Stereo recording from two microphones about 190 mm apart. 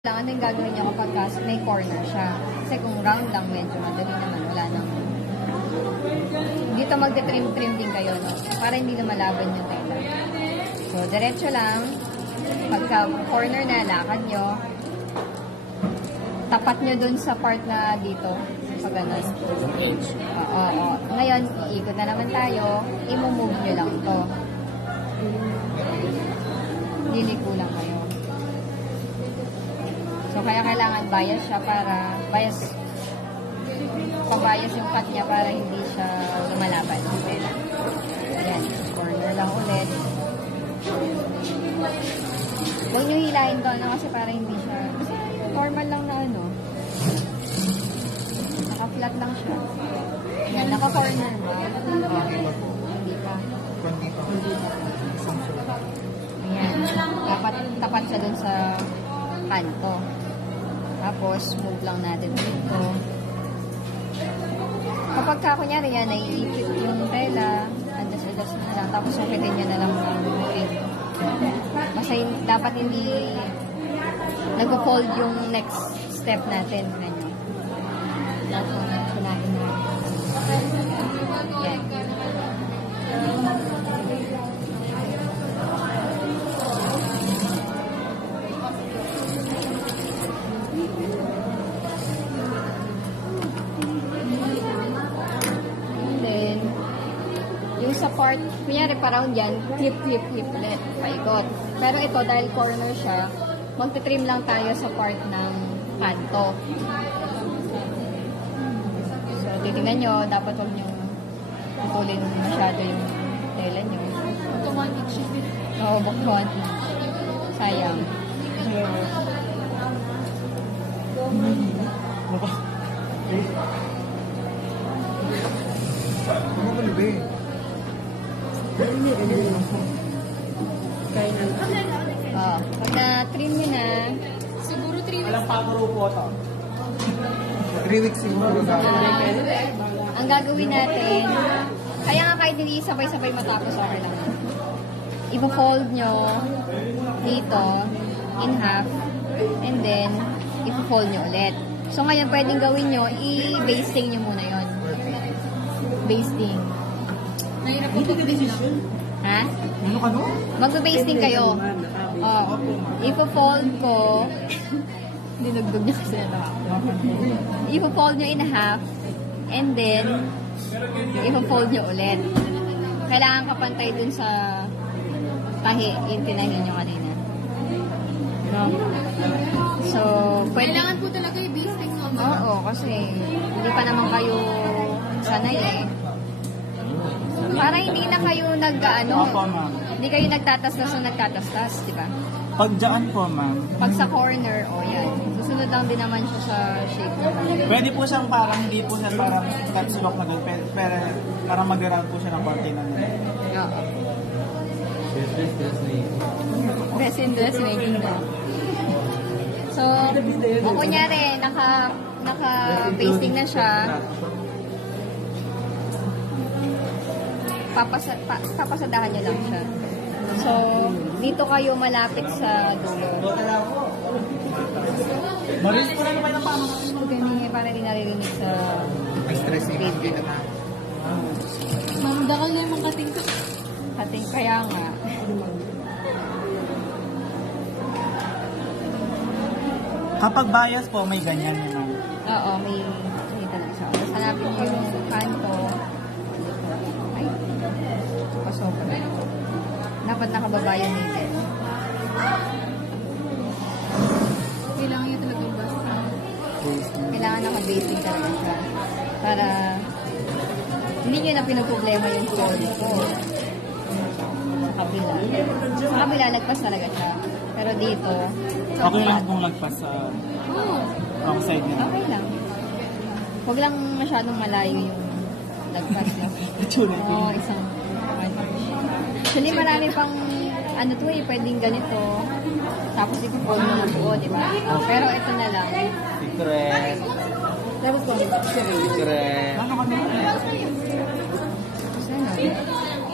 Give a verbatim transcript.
Kailangan din gagawin niya kapag may corner siya. Kasi kung round lang, medyo madali naman. Wala nang... Dito magte-trim-trim din kayo, no? Para hindi na malaban yung tela. So, diretso lang. Pagka corner na, lakad nyo. Tapat nyo dun sa part na dito. Pag ganun. Oo, oo. Ngayon, iikot na naman tayo. I-move nyo lang to. Liliko lang kayo. So, kaya kailangan bias siya para, bias, pabias yung cut niya para hindi siya lumalaban. Ayan, corner lang ulit. Huwag nyo hilahin to, ano, kasi para hindi siya, kasi normal lang na ano. Naka-flat lang siya. Ayan, naka-corner ba? Hindi pa. Hindi pa. Ayan, tapat, tapat siya dun sa kanto. Tapos, move lang natin dito. Kapag ka, kunyari yan, naiipit yung tela, adjust-adjust na lang, tapos sukitin nyo na lang ang trim. Kasi dapat hindi nag-fold yung next step natin. Ganyan. Tapos, kunain natin. Yan. Sa part, kunyari pa-round yan, clip, clip, clip ulit, paikot. Pero ito, dahil corner siya, magte-trim lang tayo sa part ng kanto. So, titingnan nyo, dapat huwag nyo putulin masyado yung tela nyo. Automatic shift. Oo, bukbon. Sayang. Ano ba libe? Oh, pag na-trim nyo na, siguro three weeks. Alang pangaro po ito. three weeks siguro. Uh, ang gagawin natin, kaya nga kahit hindi sabay-sabay matapos, okay lang. I-fold nyo dito in half, and then i-fold nyo ulit. So ngayon, pwedeng gawin nyo, i-basting nyo muna yun. Basting. Nahirap ko pag-decision. Ha? Ano ka no? Mag-basting kayo. Oh, ipo-fold ko. Dinugdog niya kasi na. Ipo-fold nyo in half. And then, ipo-fold nyo ulit. Kailangan kapantay dun sa tahi. Yung tinahin nyo kanina. No? So, pwede... Kailangan po talaga i-basting nyo. Oo, kasi hindi pa naman kayo sanay eh. Para hindi na kayo nag-ano, hindi kayo nagtatastas o nagtatastas, di ba? Pag dyan po, ma'am. Pag sa corner, o oh, yan. Susunod lang din naman siya sa shape. Pwede po siyang parang, hindi po siya parang cut-slope na doon, pero, pero parang mag-round po siya ng konti na doon. Oo. Dress in dress making na. So, o kunyari, naka, naka-pasting na siya, Papasa, pa, papasadahan nyo lang siya. So, dito kayo malapit sa dulo. Marinig ko na naman ang pama. Ganyan, para hindi naririnig sa video. Mamudakal na yung mga kating ko. Kating, kaya nga. Kapag bias po, may ganyan yun. Oo, may may talaga siya. Tapos hanapin nyo yung kanto. Pasokan. Dapat nakababa yung natin. Kailangan nyo talaga yung basta. Kailangan naka-basing talaga siya. Para hindi nyo na pinaproblema yung fold ko. Sa kabila. Sa kabila, nagpas talaga siya. Pero dito, okay lang kung nagpas sa uh, wrong side niya. Okay lang. Huwag lang masyadong malayo yung nagpas niya. Oo, isang actually, marami pang ano to eh, pwedeng ganito. Tapos ipo-fold mo na buo, di ba? Oh, pero ito na lang. Secret. Tapos ko, secret. Ano ka na? Sana.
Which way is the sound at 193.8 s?
35° left (ahead or behind).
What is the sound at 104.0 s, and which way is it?
A woman's voice, 30° left (ahead or behind).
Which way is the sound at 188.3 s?
45° left (ahead or behind).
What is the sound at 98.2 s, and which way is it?
A woman's voice, 30° left (ahead or behind).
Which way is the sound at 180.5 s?
45° left (ahead or behind).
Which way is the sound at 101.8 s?
25° left (ahead or behind).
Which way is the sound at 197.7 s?
25° left (ahead or behind).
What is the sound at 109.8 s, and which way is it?
A woman's voice, 35° left (ahead or behind).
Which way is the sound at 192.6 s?
20° left (ahead or behind).